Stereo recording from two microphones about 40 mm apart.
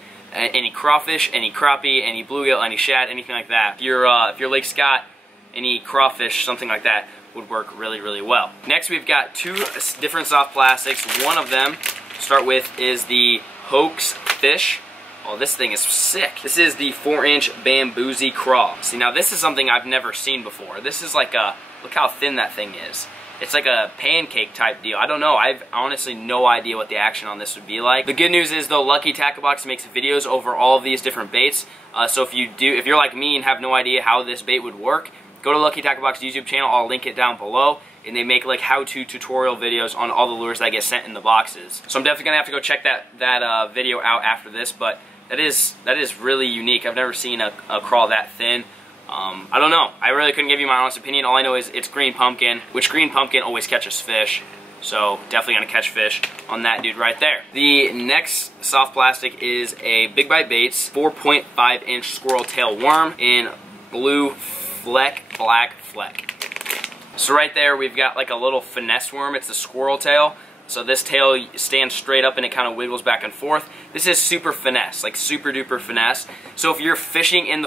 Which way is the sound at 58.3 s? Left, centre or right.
Centre.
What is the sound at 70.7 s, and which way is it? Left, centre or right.
Speech, left.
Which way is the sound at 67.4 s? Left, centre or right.
Centre.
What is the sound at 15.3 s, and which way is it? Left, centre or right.
Speech, centre.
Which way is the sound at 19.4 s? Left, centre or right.
Centre.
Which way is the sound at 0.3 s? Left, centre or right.
Centre.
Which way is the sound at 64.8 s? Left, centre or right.
Centre.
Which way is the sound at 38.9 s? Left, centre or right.
Centre.